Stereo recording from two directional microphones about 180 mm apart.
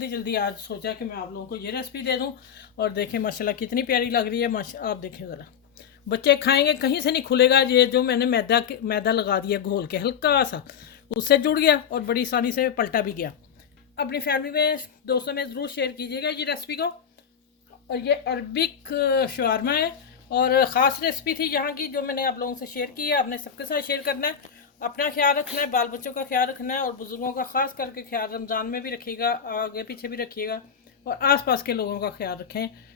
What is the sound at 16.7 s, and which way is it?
Speech, 65° left (ahead or behind).